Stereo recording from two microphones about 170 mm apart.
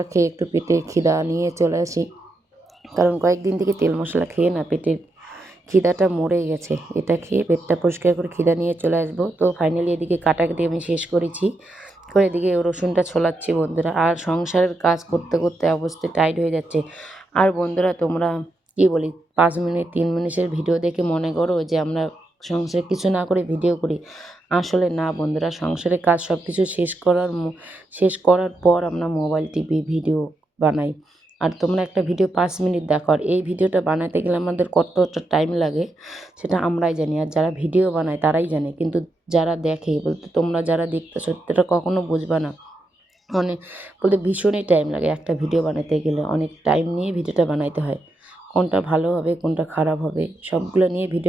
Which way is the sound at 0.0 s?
20° right (ahead or behind).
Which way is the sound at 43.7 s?
10° right (ahead or behind).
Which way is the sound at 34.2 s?
5° right (ahead or behind).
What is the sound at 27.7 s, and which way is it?
Speech, 10° right (ahead or behind).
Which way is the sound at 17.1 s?
5° left (ahead or behind).